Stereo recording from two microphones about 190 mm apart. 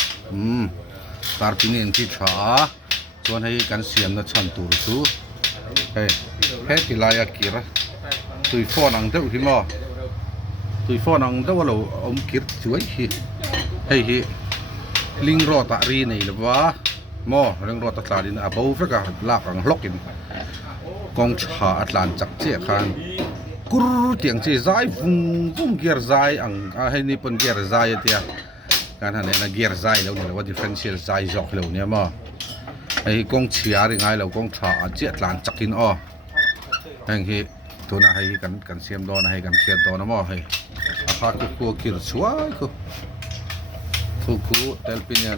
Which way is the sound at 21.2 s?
Centre (ahead or behind).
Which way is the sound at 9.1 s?
Centre (ahead or behind).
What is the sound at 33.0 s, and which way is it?
Speech, centre (ahead or behind).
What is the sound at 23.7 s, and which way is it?
Speech, centre (ahead or behind).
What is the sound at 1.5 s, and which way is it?
Speech, 10° right (ahead or behind).